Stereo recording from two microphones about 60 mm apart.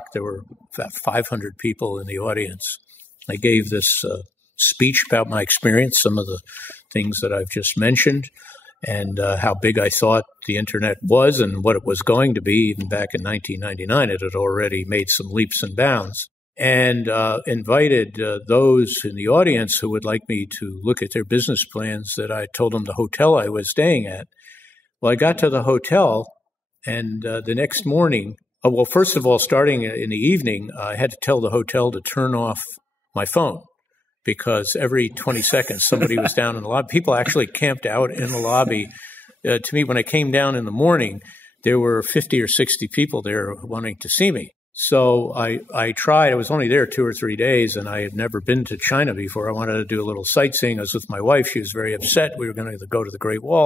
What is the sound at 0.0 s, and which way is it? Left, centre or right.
Speech, left.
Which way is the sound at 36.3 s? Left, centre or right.
Left.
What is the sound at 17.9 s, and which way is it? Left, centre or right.
Speech, left.